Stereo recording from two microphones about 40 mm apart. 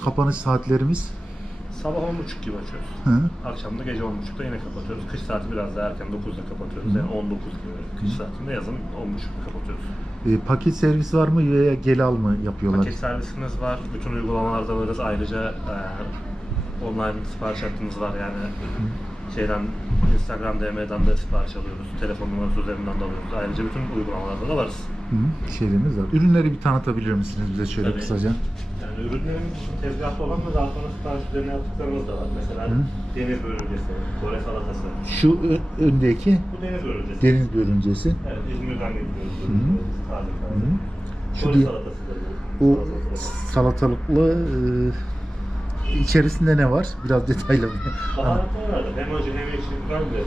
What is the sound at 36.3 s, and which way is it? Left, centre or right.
Speech, left.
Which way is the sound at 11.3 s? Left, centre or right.
Centre.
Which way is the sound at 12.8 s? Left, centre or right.
Centre.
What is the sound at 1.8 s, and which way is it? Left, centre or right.
Speech, centre.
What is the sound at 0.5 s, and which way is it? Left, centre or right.
Speech, centre.